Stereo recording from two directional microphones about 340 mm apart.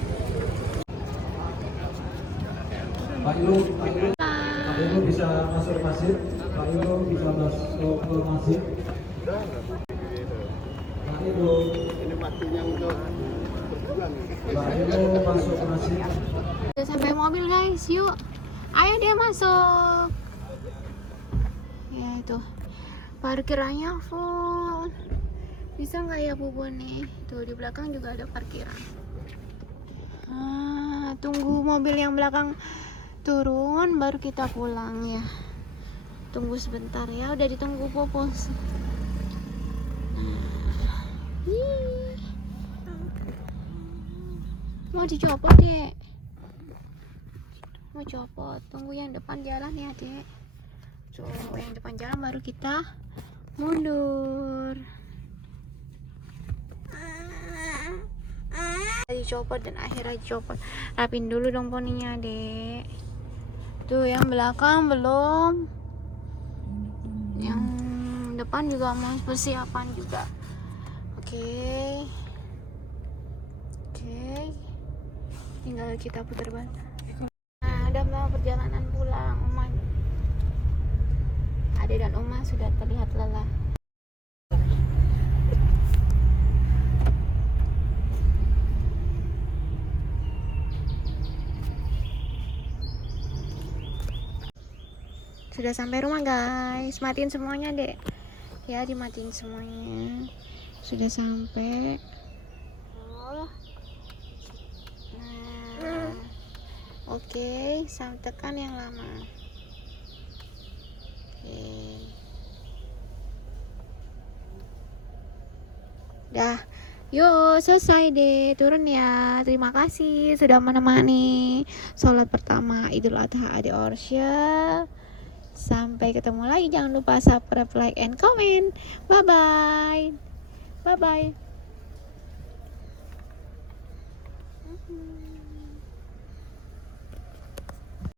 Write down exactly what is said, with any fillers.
Pak Ilo, Pak Ilo, Pak Ilo bisa masuk masjid. Pak Ilo bisa masuk ke masjid. Pak Ilo, ini waktunya untuk berpulang. Pak Ilo masuk ke masjid. Udah sampai mobil guys, yuk. Ayo dia masuk. Ya itu, parkirannya full. Bisa nggak ya Bubun nih? Tuh di belakang juga ada parkiran. Ah, tunggu mobil yang belakang turun baru kita pulang ya. Tunggu sebentar ya, udah ditunggu Popos. Nah, mau dicopot dek. Mau copot, tunggu yang depan jalan ya dek. Tunggu yang depan jalan baru kita mundur. Dicopot dan akhirnya dicopot. Rapin dulu dong poninya dek. Tuh yang belakang belum, yang depan juga mau persiapan juga. Oke, oke, tinggal kita putar balik. Nah, udah mau perjalanan pulang. Oma, Ade dan Oma sudah terlihat lelah. Sudah sampai rumah guys, matiin semuanya dek ya, dimatiin semuanya. Sudah sampai. Oh. Nah, oke, okay. Sampai tekan yang lama. Oke, okay. Dah, yuk selesai deh, turun ya. Terima kasih sudah menemani sholat pertama Idul Adha Ade Orsha. Sampai ketemu lagi, jangan lupa subscribe, like, and comment. Bye bye. Bye bye.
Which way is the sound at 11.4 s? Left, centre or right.
Centre.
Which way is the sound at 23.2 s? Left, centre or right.
Centre.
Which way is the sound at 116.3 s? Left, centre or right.
Centre.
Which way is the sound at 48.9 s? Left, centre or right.
Centre.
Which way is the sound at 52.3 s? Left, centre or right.
Centre.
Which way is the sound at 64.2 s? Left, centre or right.
Centre.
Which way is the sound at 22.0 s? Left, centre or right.
Centre.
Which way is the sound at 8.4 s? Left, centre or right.
Centre.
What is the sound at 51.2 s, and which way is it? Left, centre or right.
Speech, centre.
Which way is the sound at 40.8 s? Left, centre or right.
Centre.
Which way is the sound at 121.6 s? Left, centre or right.
Left.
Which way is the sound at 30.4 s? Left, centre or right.
Centre.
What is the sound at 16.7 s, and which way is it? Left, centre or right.
Speech, centre.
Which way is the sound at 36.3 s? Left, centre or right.
Centre.